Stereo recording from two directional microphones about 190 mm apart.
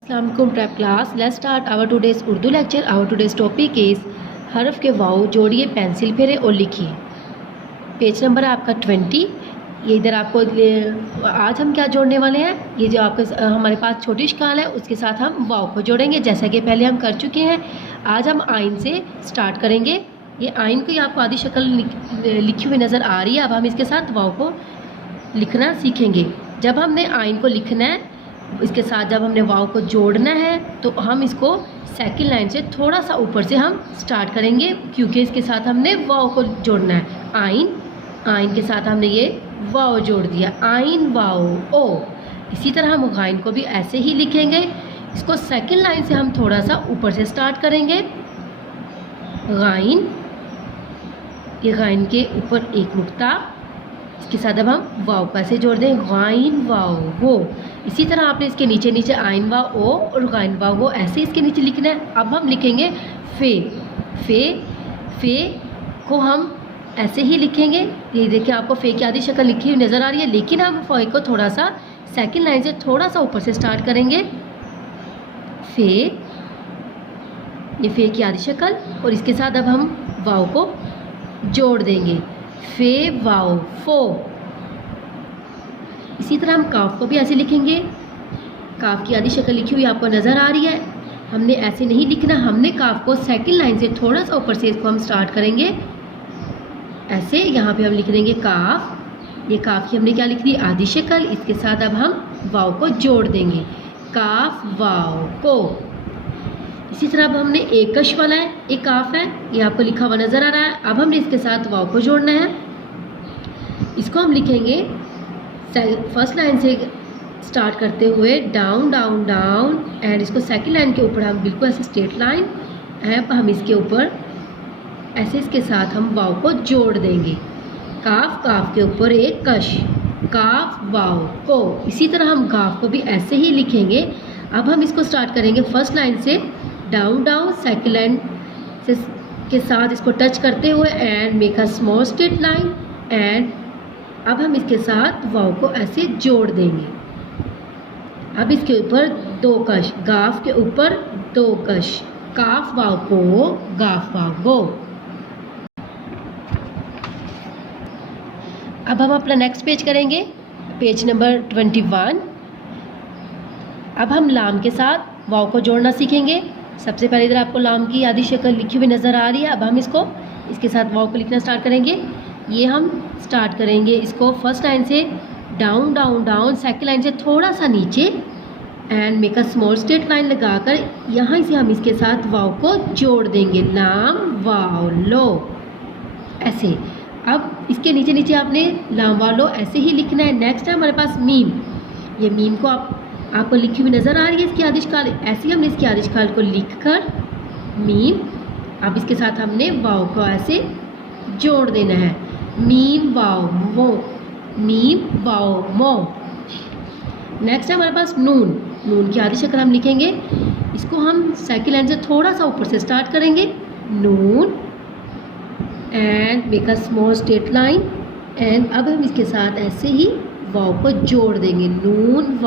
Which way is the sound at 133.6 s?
55° right (ahead or behind).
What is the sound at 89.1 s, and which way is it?
A woman's voice, 50° right (ahead or behind).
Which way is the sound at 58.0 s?
50° right (ahead or behind).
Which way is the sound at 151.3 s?
50° right (ahead or behind).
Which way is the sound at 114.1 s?
60° right (ahead or behind).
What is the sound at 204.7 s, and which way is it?
A woman's voice, 50° right (ahead or behind).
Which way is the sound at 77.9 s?
60° right (ahead or behind).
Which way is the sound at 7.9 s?
45° right (ahead or behind).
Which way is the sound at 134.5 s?
55° right (ahead or behind).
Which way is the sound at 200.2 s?
55° right (ahead or behind).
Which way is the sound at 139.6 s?
50° right (ahead or behind).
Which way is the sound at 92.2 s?
50° right (ahead or behind).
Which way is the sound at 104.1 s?
55° right (ahead or behind).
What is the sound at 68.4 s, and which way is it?
A woman's voice, 55° right (ahead or behind).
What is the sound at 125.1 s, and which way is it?
A woman's voice, 55° right (ahead or behind).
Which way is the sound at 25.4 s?
60° right (ahead or behind).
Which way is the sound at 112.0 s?
55° right (ahead or behind).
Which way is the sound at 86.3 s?
50° right (ahead or behind).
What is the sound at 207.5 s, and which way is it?
A woman's voice, 55° right (ahead or behind).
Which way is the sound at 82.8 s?
55° right (ahead or behind).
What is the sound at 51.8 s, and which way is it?
A woman's voice, 60° right (ahead or behind).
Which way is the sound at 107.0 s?
50° right (ahead or behind).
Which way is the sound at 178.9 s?
55° right (ahead or behind).